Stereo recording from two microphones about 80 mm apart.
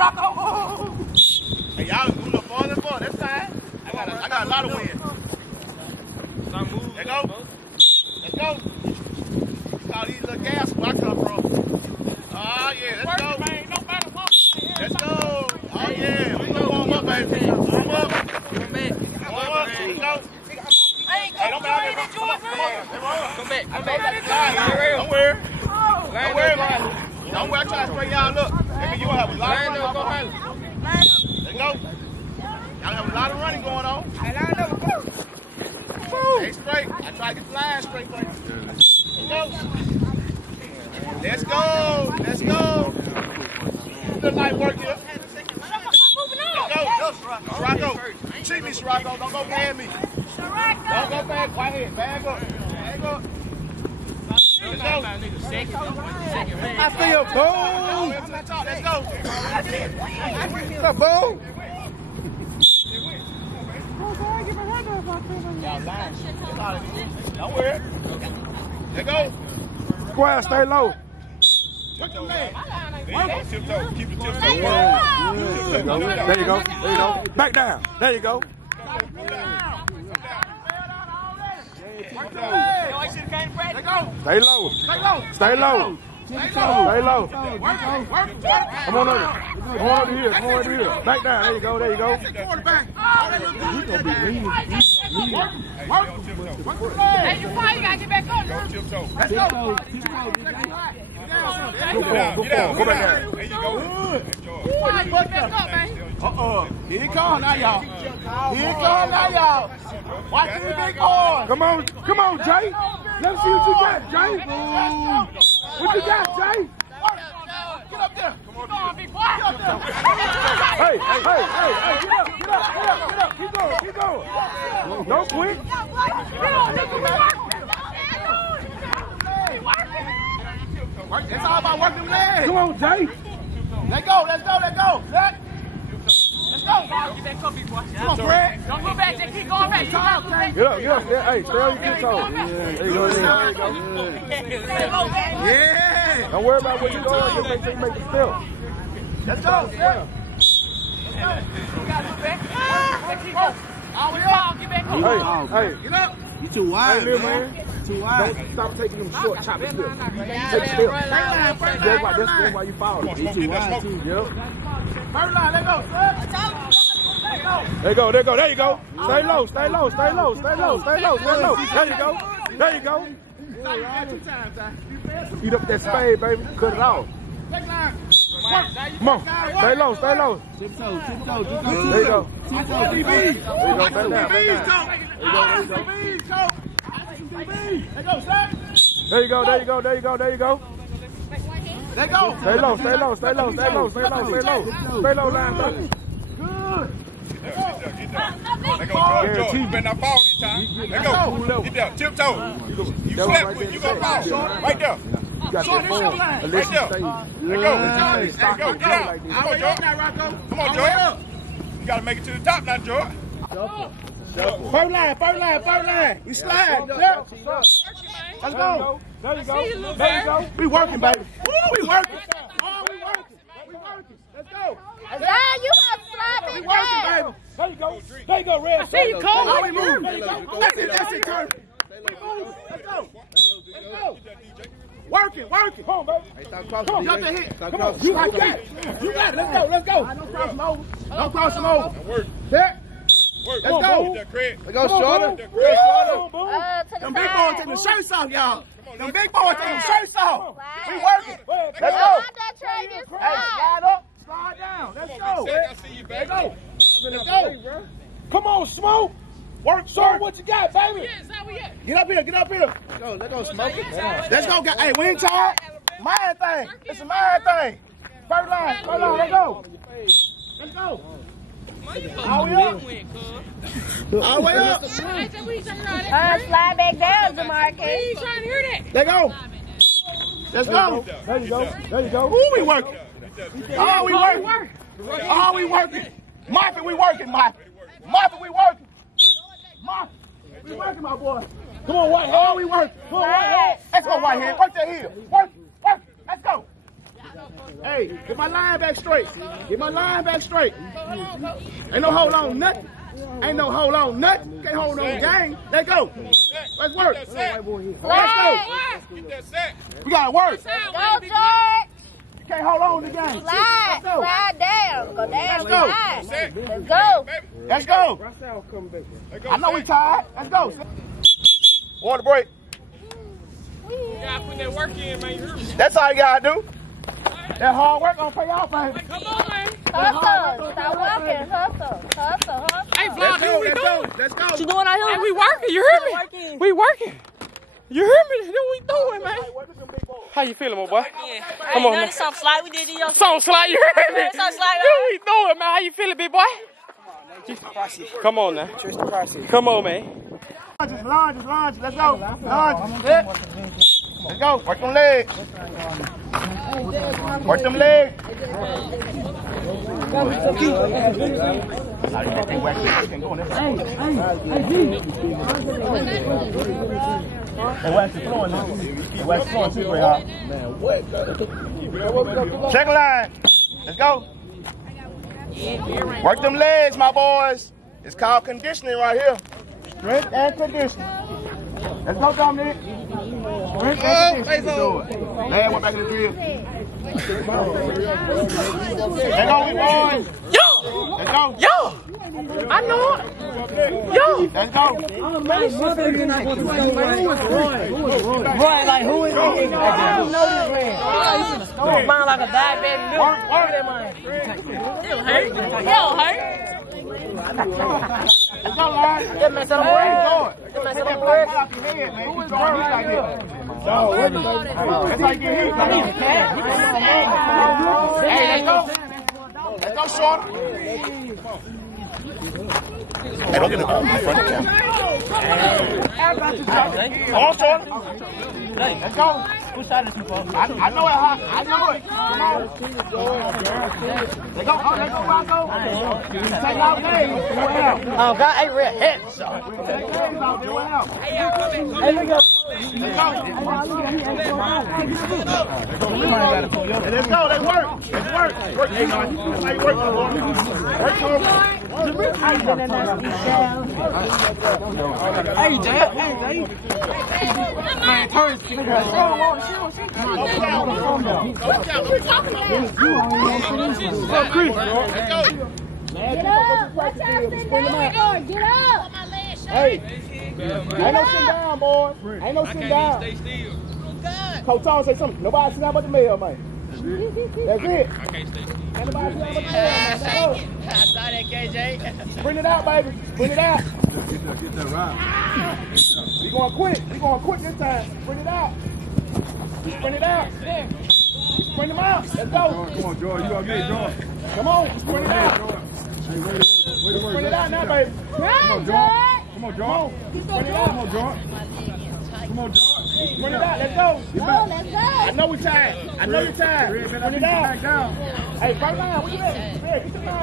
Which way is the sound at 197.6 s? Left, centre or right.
Right.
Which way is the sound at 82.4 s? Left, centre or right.
Right.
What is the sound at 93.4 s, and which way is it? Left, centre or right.
Speech, right.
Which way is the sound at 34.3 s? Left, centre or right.
Centre.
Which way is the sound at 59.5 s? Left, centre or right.
Centre.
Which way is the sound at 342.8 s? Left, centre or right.
Centre.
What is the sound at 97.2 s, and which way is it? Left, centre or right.
Speech, right.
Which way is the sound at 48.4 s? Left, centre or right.
Centre.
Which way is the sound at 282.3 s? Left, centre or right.
Right.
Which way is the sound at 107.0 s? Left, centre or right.
Right.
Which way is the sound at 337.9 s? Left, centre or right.
Centre.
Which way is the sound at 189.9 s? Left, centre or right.
Left.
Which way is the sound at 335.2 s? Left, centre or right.
Centre.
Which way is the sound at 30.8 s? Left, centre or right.
Right.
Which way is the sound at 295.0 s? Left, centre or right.
Right.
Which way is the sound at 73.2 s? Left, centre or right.
Centre.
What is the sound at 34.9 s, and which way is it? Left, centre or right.
Boat, left.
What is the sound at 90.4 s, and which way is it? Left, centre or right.
Speech, right.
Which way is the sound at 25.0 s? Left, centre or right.
Centre.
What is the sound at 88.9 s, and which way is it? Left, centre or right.
Speech, right.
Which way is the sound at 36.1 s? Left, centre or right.
Right.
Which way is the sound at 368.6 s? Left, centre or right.
Left.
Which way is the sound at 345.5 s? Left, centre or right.
Right.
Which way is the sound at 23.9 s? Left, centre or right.
Centre.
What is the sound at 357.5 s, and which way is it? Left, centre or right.
A man's voice, right.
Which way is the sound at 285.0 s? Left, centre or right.
Left.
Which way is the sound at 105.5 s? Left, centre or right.
Right.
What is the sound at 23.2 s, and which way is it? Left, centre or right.
Vehicle, centre.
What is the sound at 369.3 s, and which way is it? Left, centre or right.
A man's voice, right.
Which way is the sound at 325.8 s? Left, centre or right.
Right.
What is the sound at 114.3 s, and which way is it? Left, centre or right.
Speech, right.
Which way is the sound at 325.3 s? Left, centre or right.
Centre.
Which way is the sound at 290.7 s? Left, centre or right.
Left.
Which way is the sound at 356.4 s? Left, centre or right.
Right.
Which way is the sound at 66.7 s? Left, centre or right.
Right.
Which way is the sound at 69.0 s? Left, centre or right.
Right.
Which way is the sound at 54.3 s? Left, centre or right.
Centre.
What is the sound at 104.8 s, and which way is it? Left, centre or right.
Speech, right.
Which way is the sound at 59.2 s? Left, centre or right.
Centre.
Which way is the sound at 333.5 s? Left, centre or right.
Left.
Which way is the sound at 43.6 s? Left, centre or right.
Right.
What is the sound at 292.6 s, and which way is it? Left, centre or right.
Speech, left.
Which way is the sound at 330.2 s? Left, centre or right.
Left.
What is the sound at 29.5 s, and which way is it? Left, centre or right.
Speech, centre.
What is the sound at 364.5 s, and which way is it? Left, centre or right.
Speech, left.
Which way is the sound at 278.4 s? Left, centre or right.
Centre.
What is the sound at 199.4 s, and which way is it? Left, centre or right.
Speech, right.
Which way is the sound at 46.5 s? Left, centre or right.
Centre.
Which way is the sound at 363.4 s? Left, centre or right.
Right.